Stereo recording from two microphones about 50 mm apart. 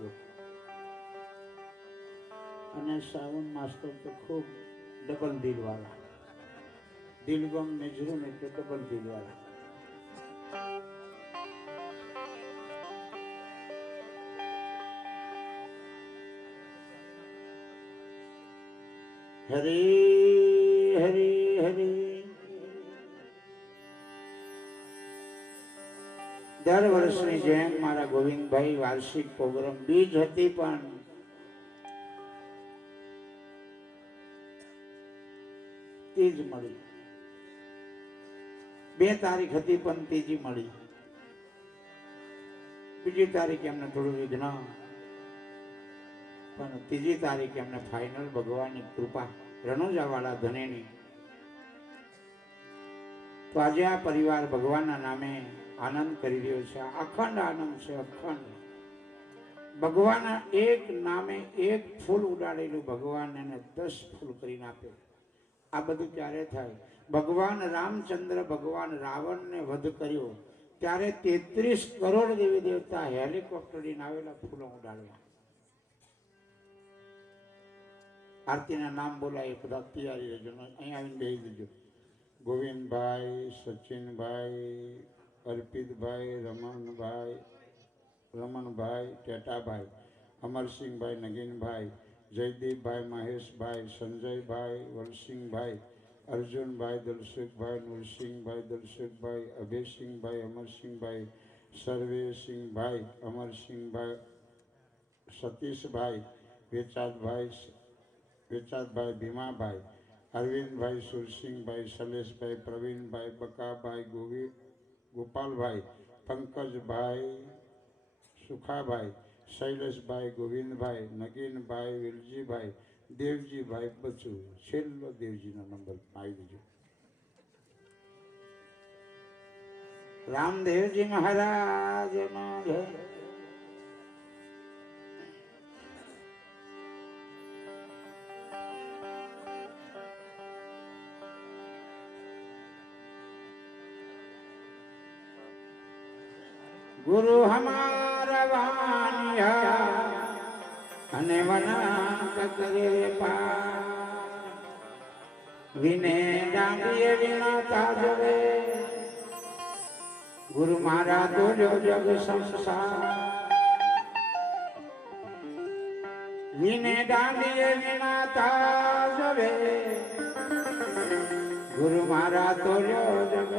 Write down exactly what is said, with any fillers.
અને સાવન માસ્ટર તો ખૂબ ડબલ દિલ વાળા, દિલગમ નજરું ને તો ડબલ દિલ વાળા. હરે હરે હરે દર વર્ષની જેમ મારા ગોવિંદભાઈ વાર્ષિક પ્રોગ્રામ બીજ હતી, પણ તીજ મળી. બે તારીખ હતી પણ ત્રીજી મળી. બીજી તારીખ એમને થોડું વિઘ્ન, પણ ત્રીજી તારીખ એમને ફાઇનલ ભગવાનની કૃપા રણુજા વાળા ધનેની. તો આજે આ પરિવાર ભગવાનના નામે આનંદ કરી રહ્યો છે. અખંડ આનંદ છે, અખંડ. ભગવાનના એક નામે એક ફૂલ ઉડાડેલું ભગવાન એને દસ ફૂલ કરીને આપે. આ બધું ક્યારે થાય? ભગવાન રામચંદ્ર ભગવાન રાવણને વધ કર્યો ત્યારે તેત્રીસ કરોડ દેવી દેવતા હેલિકોપ્ટર લઈને આવેલા ફૂલો ઉડાડ્યા. આરતીના નામ બોલાય બધા તૈયારી રહેજો, અહીં આવીને બેસી દેજો. ગોવિંદભાઈ, સચિનભાઈ, અર્પિતભાઈ, રમણભાઈ, રમણભાઈ, ટેટાભાઈ, અમરસિંહભાઈ, નગીનભાઈ, જયદીપભાઈ, મહેશભાઈ, સંજયભાઈ, વલસિંહભાઈ, અર્જુનભાઈ, દલસુખભાઈ, નૂરસિંહભાઈ, દલસુખભાઈ, અભયસિંહભાઈ, અમરસિંહભાઈ, સર્વેસિંહભાઈ, અમરસિંહભાઈ, સતીશભાઈ, વેચાતભાઈ, વેચાતભાઈ, ભીમાભાઈ, અરવિંદભાઈ, સુરસિંહભાઈ, શૈલેષભાઈ, પ્રવીણભાઈ, બકાભાઈ, ગોવી ગોપાલભાઈ, પંકજભાઈ, સુખાભાઈ, શૈલેષભાઈ, ગોવિંદભાઈ, નગીનભાઈ, વિલજીભાઈ, દેવજીભાઈ, બચુ. છેલ્લો દેવજીનો નંબર આવી દીજો. રામદેવજી મહારાજ गुरु हमारा वानिया अने वना करे पार विने डांडिये विना ताजवे गुरु मारा तो जो जग संसार विने डांडिये विना ताजवे गुरु मारा तो जो जग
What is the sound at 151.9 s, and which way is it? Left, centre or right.
Chant, left.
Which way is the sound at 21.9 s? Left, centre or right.
Left.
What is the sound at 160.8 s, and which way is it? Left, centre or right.
A man's voice, left.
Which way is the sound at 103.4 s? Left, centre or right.
Left.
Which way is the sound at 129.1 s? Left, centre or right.
Centre.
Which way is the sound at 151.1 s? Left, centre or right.
Left.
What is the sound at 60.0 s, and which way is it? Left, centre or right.
A man's voice, left.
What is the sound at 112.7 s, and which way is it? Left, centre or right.
A man's voice, centre.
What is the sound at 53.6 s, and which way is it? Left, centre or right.
A man's voice, left.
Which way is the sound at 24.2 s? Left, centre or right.
Right.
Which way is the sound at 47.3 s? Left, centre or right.
Left.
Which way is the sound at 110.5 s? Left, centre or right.
Left.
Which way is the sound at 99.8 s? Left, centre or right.
Left.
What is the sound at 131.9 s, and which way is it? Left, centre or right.
Mantra, left.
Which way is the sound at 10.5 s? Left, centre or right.
Right.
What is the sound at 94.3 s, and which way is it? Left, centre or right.
A man's voice, left.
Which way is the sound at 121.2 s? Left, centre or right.
Left.